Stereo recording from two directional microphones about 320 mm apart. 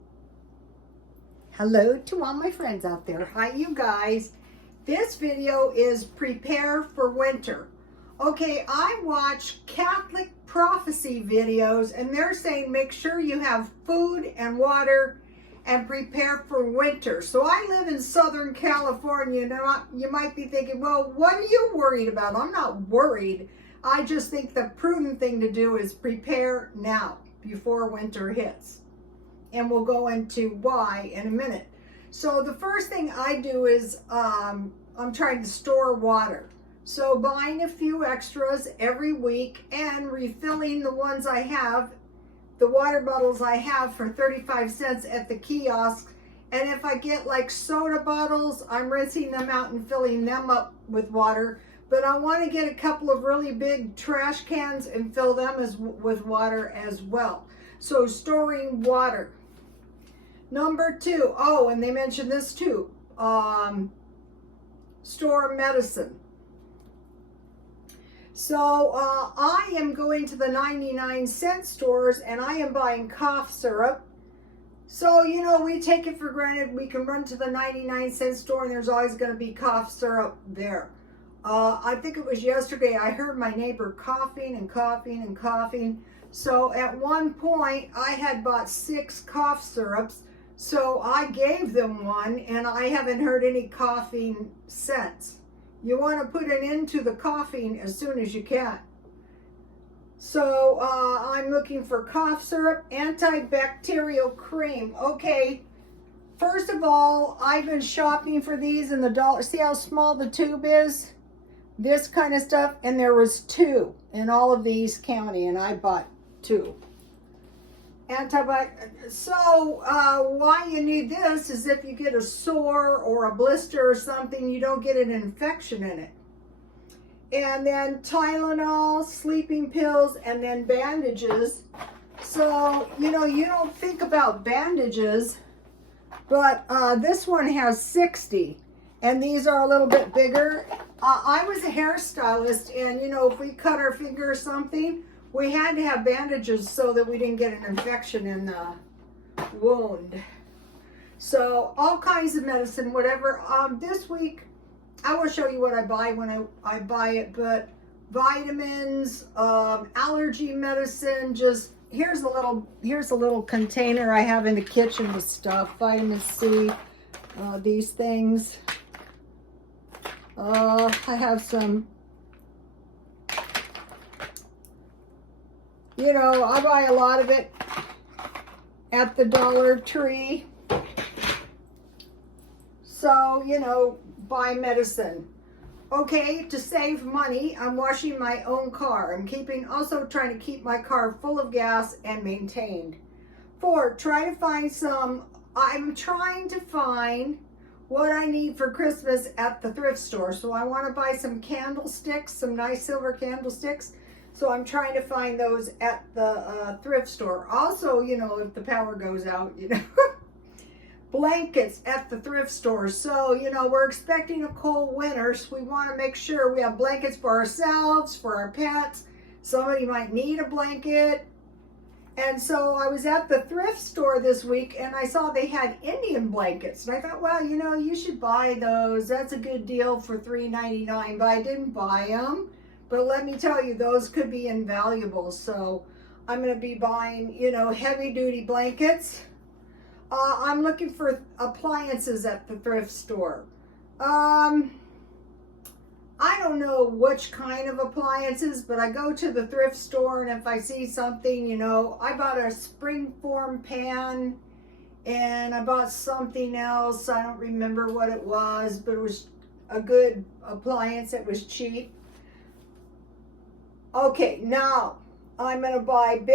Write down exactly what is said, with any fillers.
Hello to all my friends out there. Hi, you guys. This video is prepare for winter. Okay, I watch Catholic prophecy videos and they're saying make sure you have food and water and prepare for winter. So I live in Southern California. Now you might be thinking, well, what are you worried about? I'm not worried. I just think the prudent thing to do is prepare now before winter hits. And we'll go into why in a minute. So the first thing I do is um, I'm trying to store water. So buying a few extras every week and refilling the ones I have, the water bottles I have for thirty-five cents at the kiosk. And if I get like soda bottles, I'm rinsing them out and filling them up with water. But I want to get a couple of really big trash cans and fill them as, with water as well. So storing water. Number two, oh, and they mentioned this too, um, store medicine. So uh, I am going to the ninety-nine cent stores and I am buying cough syrup. So, you know, we take it for granted. We can run to the ninety-nine cent store and there's always going to be cough syrup there. Uh, I think it was yesterday I heard my neighbor coughing and coughing and coughing. So at one point I had bought six cough syrups. So I gave them one and I haven't heard any coughing since. You want to put an end to the coughing as soon as you can. So uh, I'm looking for cough syrup, antibacterial cream. Okay, first of all, I've been shopping for these in the dollar. See how small the tube is? This kind of stuff. And there was two in all of these county and I bought two. Antibiotic. So uh, why you need this is if you get a sore or a blister or something, you don't get an infection in it. And then Tylenol, sleeping pills, and then bandages. So, you know, you don't think about bandages, but uh, this one has sixty. And these are a little bit bigger. Uh, I was a hairstylist, and, you know, if we cut our finger or something, we had to have bandages so that we didn't get an infection in the wound. So all kinds of medicine, whatever. Um, this week, I will show you what I buy when I, I buy it, but vitamins, um, allergy medicine, just here's a little, here's a little container I have in the kitchen with stuff, vitamin C, uh, these things. Uh, I have some, you know, I buy a lot of it at the Dollar Tree. So, you know, buy medicine. Okay, to save money, I'm washing my own car. I'm keeping, also trying to keep my car full of gas and maintained. Four, try to find some, I'm trying to find what I need for Christmas at the thrift store. So I want to buy some candlesticks, some nice silver candlesticks. So I'm trying to find those at the uh, thrift store. Also, you know, if the power goes out, you know, blankets at the thrift store. So, you know, we're expecting a cold winter, so we want to make sure we have blankets for ourselves, for our pets. Somebody might need a blanket. And so I was at the thrift store this week and I saw they had Indian blankets. And I thought, well, you know, you should buy those. That's a good deal for three ninety-nine, but I didn't buy them. But let me tell you, those could be invaluable. So I'm going to be buying, you know, heavy duty blankets. Uh, I'm looking for appliances at the thrift store. Um, I don't know which kind of appliances, but I go to the thrift store and if I see something, you know, I bought a springform pan and I bought something else. I don't remember what it was, but it was a good appliance. It was cheap. Okay, now I'm going to buy big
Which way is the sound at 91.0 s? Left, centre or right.
Centre.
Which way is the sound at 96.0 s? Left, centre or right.
Centre.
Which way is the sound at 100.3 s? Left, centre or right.
Centre.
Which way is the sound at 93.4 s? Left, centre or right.
Centre.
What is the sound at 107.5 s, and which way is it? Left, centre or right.
Speech, centre.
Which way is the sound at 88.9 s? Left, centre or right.
Centre.